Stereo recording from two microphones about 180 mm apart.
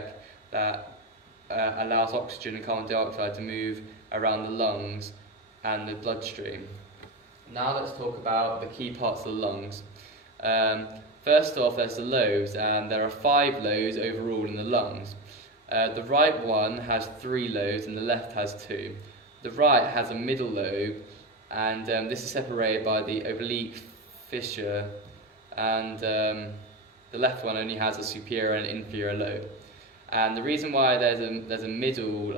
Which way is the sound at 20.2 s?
40° right (ahead or behind).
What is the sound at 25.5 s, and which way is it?
Speech, 45° right (ahead or behind).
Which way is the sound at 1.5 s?
45° right (ahead or behind).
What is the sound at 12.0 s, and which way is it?
Speech, 45° right (ahead or behind).